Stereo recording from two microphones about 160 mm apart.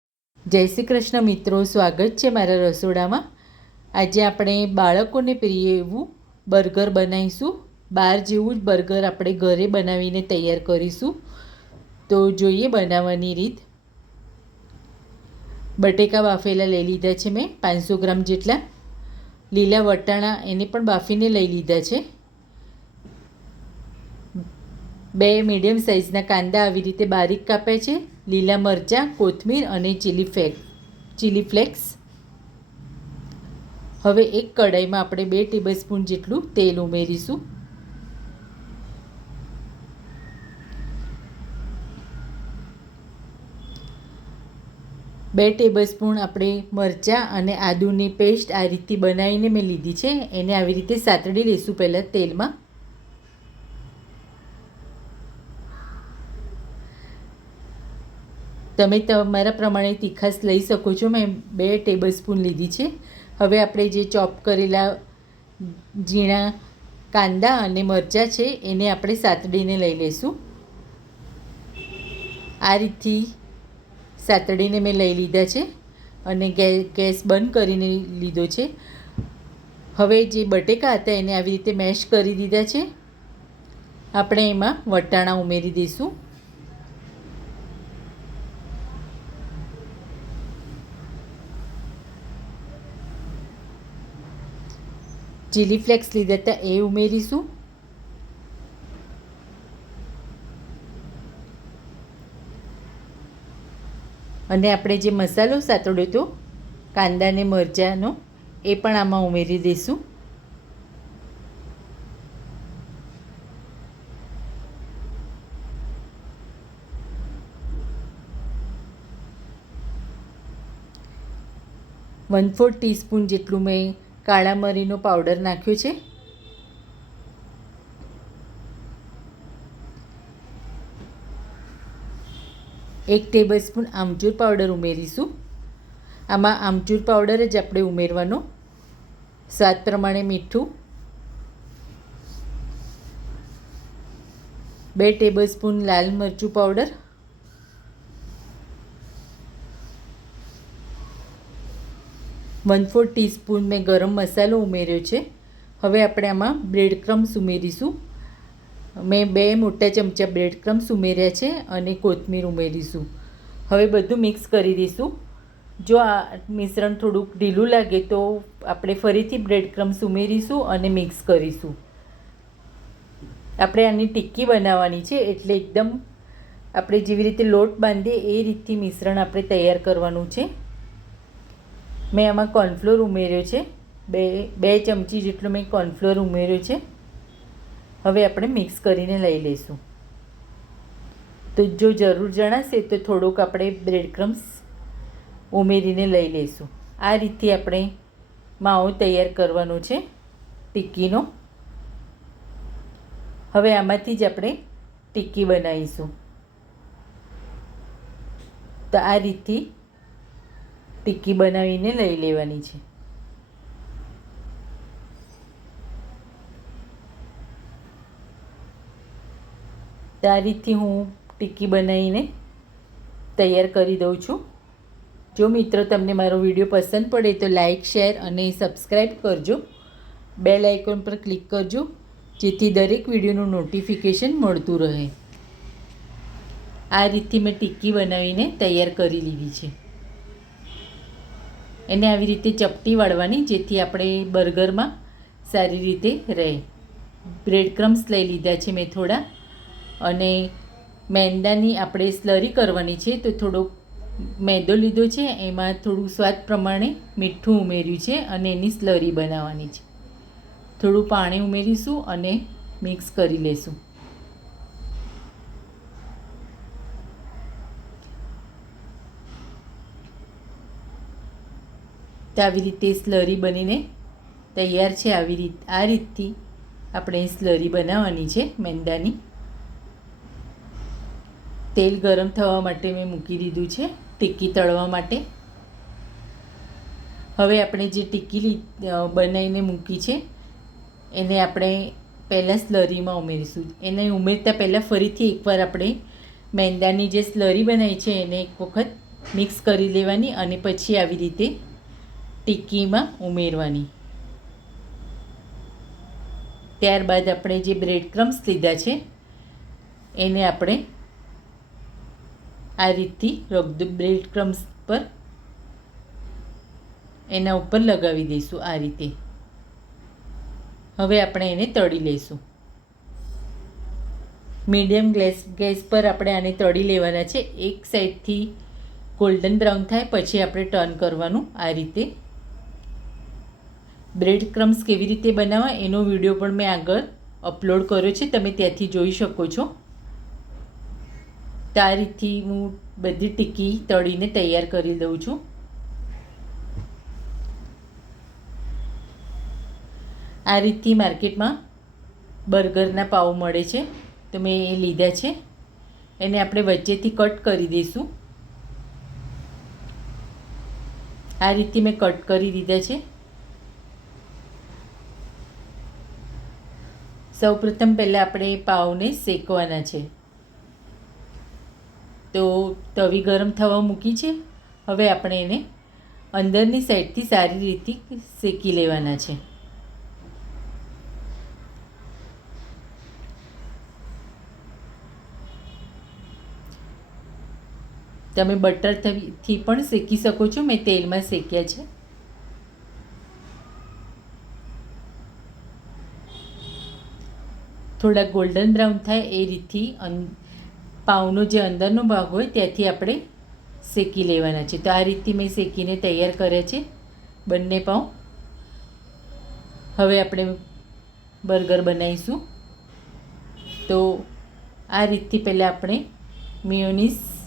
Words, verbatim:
જય શ્રી કૃષ્ણ મિત્રો, સ્વાગત છે મારા રસોડામાં। આજે આપણે બાળકોને પ્રિય એવું બર્ગર બનાવીશું। બહાર જેવું જ બર્ગર આપણે ઘરે બનાવીને તૈયાર કરીશું। તો જોઈએ બનાવવાની રીત। બટેકા બાફેલા લઈ લીધા છે મેં પાંચસો ગ્રામ જેટલા। લીલા વટાણા એને પણ બાફીને લઈ લીધા છે। બે મીડિયમ સાઇઝના કાંદા આવી રીતે બારીક કાપ્યા છે। લીલા મરચાં, કોથમીર અને ચીલી ફ્લેક્સ ચીલી ફ્લેક્સ હવે એક કઢાઈમાં આપણે બે ટેબલસ્પૂન જેટલું તેલ ઉમેરીશું। બે ટેબલસ્પૂન આપણે મરચાં અને આદુની પેસ્ટ આ રીતે બનાવીને મેં લીધી છે, એને આવી રીતે સાતડી લઈશું પહેલાં તેલમાં। તમે તમારા પ્રમાણે તીખાશ લઈ શકો છો, મેં બે ટેબલસ્પૂન લીધી છે। હવે આપણે જે ચોપ કરેલા ઝીણા કાંદા અને મરચાં છે એને આપણે સાતડીને લઈ લઈશું। આ રીતથી સાતડીને મેં લઈ લીધા છે અને ગેસ બંધ કરીને લીધો છે। હવે જે બટેકા હતા એને આવી રીતે મેશ કરી દીધા છે। આપણે એમાં વટાણા ઉમેરી દઈશું। ચીલી ફ્લેક્સ લીધા હતા એ ઉમેરીશું। અને આપણે જે મસાલો સાતડ્યો હતો કાંદા ને મરચાંનો એ પણ આમાં ઉમેરી દઈશું। વન ફોર્થ ટીસ્પૂન જેટલું મેં કાળા મરીનો પાવડર નાખ્યો છે। એક ટેબલસ્પૂન આમચૂર પાવડર ઉમેરીશું। આમાં આમચૂર પાવડર જ આપણે ઉમેરવાનો, સ્વાદ પ્રમાણે મીઠું। બે ટેબલસ્પૂન લાલ મરચું પાવડર, વન ફોર્થ ટીસ્પૂન મેં ગરમ મસાલો ઉમેર્યો છે। હવે આપણે આમાં બ્રેડ ક્રમ્સ ઉમેરીશું। મેં બે મોટા ચમચા બ્રેડ ક્રમ્સ ઉમેર્યા છે અને કોથમીર ઉમેરીશું। હવે બધું મિક્સ કરી દઈશું। જો આ મિશ્રણ થોડુંક ઢીલું લાગે તો આપણે ફરીથી બ્રેડ ક્રમ્સ ઉમેરીશું અને મિક્સ કરીશું। આપણે આની ટિક્કી બનાવવાની છે એટલે એકદમ આપણે જેવી રીતે લોટ બાંધીએ એ રીતથી મિશ્રણ આપણે તૈયાર કરવાનું છે। મેં આમાં કોર્નફ્લોર ઉમેર્યો છે, બે બે ચમચી જેટલો મેં કોર્નફ્લોર ઉમેર્યો છે। હવે આપણે મિક્સ કરીને લઈ લઈશું। તો જો જરૂર જણાશે તો થોડોક આપણે બ્રેડ ક્રમ્સ ઉમેરીને લઈ લઈશું। આ રીતથી આપણે માવો તૈયાર કરવાનો છે ટિક્કીનો। હવે આમાંથી જ આપણે ટિક્કી બનાવીશું। તો આ રીતથી ટિક્કી બનાવીને લઈ લેવાની છે. આ રીતથી હું ટિક્કી બનાવીને તૈયાર કરી દઉં છું. જો મિત્રો તમને મારો વિડીયો પસંદ પડે તો લાઈક, શેર અને સબસ્ક્રાઈબ કરજો. બેલ આઇકોન પર ક્લિક કરજો જેથી દરેક વિડીયોનું નોટિફિકેશન મળતું રહે. આ રીતથી મેં ટિક્કી બનાવીને તૈયાર કરી લીધી છે. એને આવી રીતે ચપટી વાળવાની જેથી આપણે બર્ગરમાં સારી રીતે રહે. બ્રેડ ક્રમ્સ લઈ લીધા છે મેં થોડા, અને મેંદાની આપણે સ્લરી કરવાની છે તો થોડોક મેંદો લીધો છે, એમાં થોડું સ્વાદ પ્રમાણે મીઠું ઉમેર્યું છે અને એની સ્લરી બનાવવાની છે. થોડું પાણી ઉમેરીશું અને મિક્સ કરી લઈશું. તો આવી રીતે સ્લરી બનીને તૈયાર છે. આવી રીત આ રીતથી આપણે સ્લરી બનાવવાની છે મેંદાની. તેલ ગરમ થવા માટે મેં મૂકી દીધું છે ટિક્કી તળવા માટે. હવે આપણે જે ટિક્કી બનાવીને મૂકી છે એને આપણે પહેલાં સ્લરીમાં ઉમેરીશું. એને ઉમેરતા પહેલાં ફરીથી એકવાર આપણે મેંદાની જે સ્લરી બનાવી છે એને એક વખત મિક્સ કરી લેવાની અને પછી આવી રીતે ટિક્કીમાં ઉમેરવાની. ત્યારબાદ આપણે જે બ્રેડ ક્રમ્સ લીધા છે એને આપણે આ રીતથી રખ બ્રેડ ક્રમ્સ પર એના ઉપર લગાવી દઈશું આ રીતે. હવે આપણે એને તળી લઈશું. મીડિયમ ગેસ ગેસ પર આપણે આને તળી લેવાના છે. એક સાઈડથી ગોલ્ડન બ્રાઉન થાય પછી આપણે ટર્ન કરવાનું આ રીતે. બ્રેડ ક્રમ્સ કેવી રીતે બનાવવા એનો વિડીયો પણ મેં આગળ અપલોડ કર્યો છે, તમે ત્યાંથી જોઈ શકો છો. તો આ રીતથી હું બધી ટિક્કી તળીને તૈયાર કરી દઉં છું. આ રીતથી માર્કેટમાં બર્ગરના પાઉં મળે છે તો મેં એ લીધા છે. એને આપણે વચ્ચેથી કટ કરી દઈશું. આ રીતથી મેં કટ કરી દીધા છે. સૌપ્રથમ પહેલાં આપણે પાઉંને શેકવાના છે. તો તવી ગરમ થવા મૂકી છે. હવે આપણે એને અંદરની સાઈડથી સારી રીતે શેકી લેવાના છે. તમે બટરથી પણ શેકી શકો છો, મેં તેલમાં શેક્યા છે. થોડા ગોલ્ડન બ્રાઉન થાય એ રીતથી પાઉંનો જે અંદરનો ભાગ હોય ત્યાંથી આપણે શેકી લેવાના છે. તો આ રીતથી મેં શેકીને તૈયાર કર્યા છે બંને પાઉં. હવે આપણે બર્ગર બનાવીશું. તો આ રીતથી પહેલાં આપણે મેયોનીઝ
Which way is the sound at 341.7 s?
10° right (ahead or behind).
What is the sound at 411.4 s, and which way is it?
A woman's voice, 15° right (ahead or behind).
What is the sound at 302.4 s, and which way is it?
A woman's voice, 10° right (ahead or behind).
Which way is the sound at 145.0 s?
15° right (ahead or behind).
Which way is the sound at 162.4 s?
20° right (ahead or behind).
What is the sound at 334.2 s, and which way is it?
A woman's voice, 10° right (ahead or behind).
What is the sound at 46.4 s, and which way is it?
A woman's voice, 20° right (ahead or behind).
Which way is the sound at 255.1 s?
15° right (ahead or behind).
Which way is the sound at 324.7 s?
10° right (ahead or behind).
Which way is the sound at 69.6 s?
20° right (ahead or behind).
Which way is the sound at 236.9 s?
15° right (ahead or behind).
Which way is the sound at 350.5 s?
15° right (ahead or behind).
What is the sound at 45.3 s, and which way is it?
A woman's voice, 25° right (ahead or behind).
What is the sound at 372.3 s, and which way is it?
A woman's voice, 15° right (ahead or behind).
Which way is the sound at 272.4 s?
15° right (ahead or behind).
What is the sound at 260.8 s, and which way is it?
Speech, 15° right (ahead or behind).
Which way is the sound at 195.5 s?
15° right (ahead or behind).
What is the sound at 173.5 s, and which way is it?
A woman's voice, 10° right (ahead or behind).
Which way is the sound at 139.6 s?
20° right (ahead or behind).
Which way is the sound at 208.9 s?
15° right (ahead or behind).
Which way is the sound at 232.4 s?
15° right (ahead or behind).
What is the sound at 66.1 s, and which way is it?
A woman's voice, 20° right (ahead or behind).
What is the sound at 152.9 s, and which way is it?
Speech, 15° right (ahead or behind).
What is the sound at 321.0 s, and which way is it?
A woman's voice, 10° right (ahead or behind).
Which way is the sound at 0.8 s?
15° right (ahead or behind).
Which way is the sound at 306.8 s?
10° right (ahead or behind).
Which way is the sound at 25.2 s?
20° right (ahead or behind).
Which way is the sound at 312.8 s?
10° right (ahead or behind).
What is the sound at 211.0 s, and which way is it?
Speech, 15° right (ahead or behind).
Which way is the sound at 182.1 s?
15° right (ahead or behind).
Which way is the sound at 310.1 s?
15° right (ahead or behind).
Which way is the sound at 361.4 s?
10° right (ahead or behind).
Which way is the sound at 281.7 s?
15° right (ahead or behind).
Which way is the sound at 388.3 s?
15° right (ahead or behind).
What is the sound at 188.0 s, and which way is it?
A woman's voice, 15° right (ahead or behind).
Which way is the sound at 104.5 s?
15° right (ahead or behind).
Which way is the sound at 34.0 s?
20° right (ahead or behind).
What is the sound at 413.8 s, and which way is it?
A woman's voice, 15° right (ahead or behind).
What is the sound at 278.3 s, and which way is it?
Speech, 15° right (ahead or behind).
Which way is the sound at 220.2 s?
15° right (ahead or behind).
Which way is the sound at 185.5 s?
15° right (ahead or behind).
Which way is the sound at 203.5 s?
15° right (ahead or behind).